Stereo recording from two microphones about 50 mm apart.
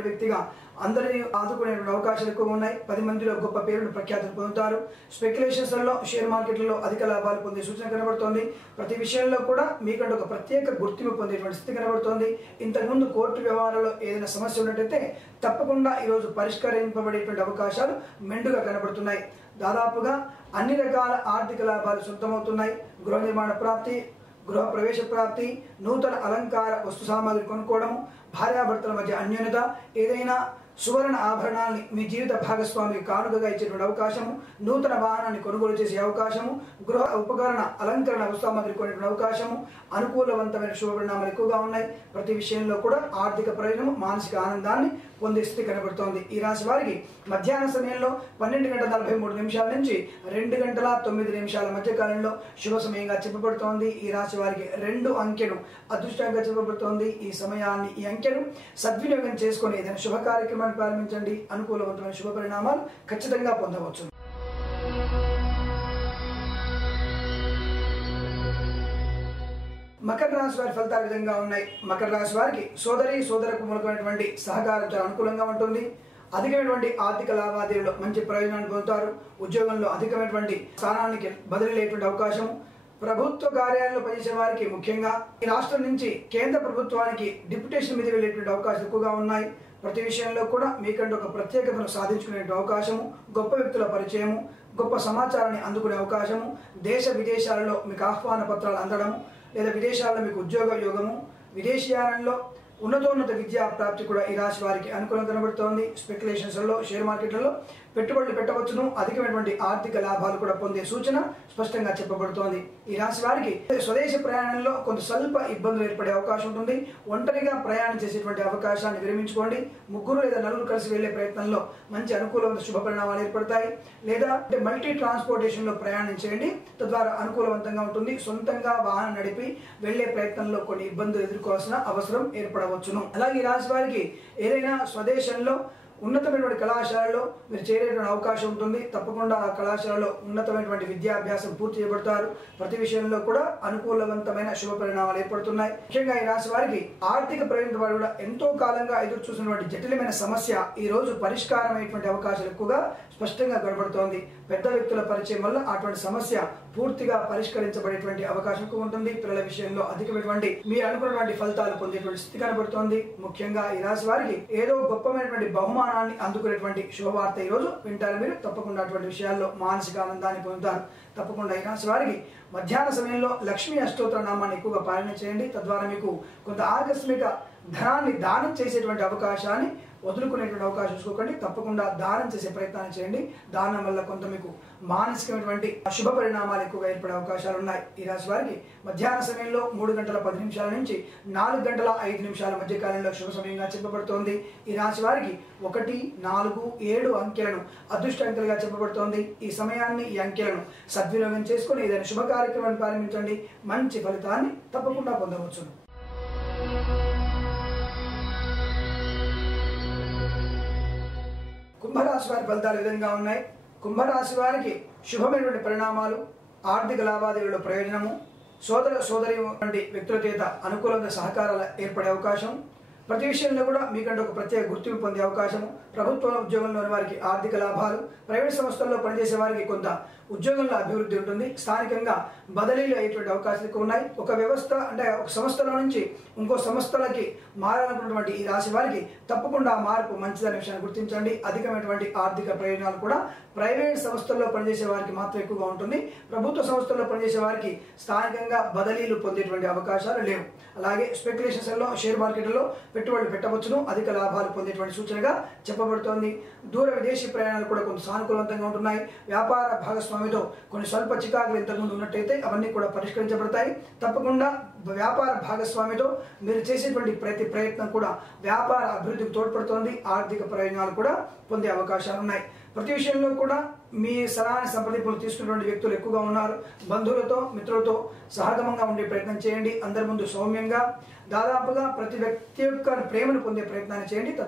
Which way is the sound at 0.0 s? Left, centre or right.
Centre.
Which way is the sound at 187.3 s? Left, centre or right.
Centre.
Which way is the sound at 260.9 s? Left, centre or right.
Centre.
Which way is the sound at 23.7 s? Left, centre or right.
Centre.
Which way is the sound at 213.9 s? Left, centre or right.
Centre.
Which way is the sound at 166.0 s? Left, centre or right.
Centre.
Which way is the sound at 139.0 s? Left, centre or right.
Centre.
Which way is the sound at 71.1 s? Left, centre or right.
Centre.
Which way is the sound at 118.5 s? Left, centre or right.
Centre.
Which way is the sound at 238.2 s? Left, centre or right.
Centre.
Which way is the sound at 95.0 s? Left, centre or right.
Centre.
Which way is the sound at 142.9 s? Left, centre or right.
Centre.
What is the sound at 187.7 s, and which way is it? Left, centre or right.
Speech, centre.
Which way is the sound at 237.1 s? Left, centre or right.
Centre.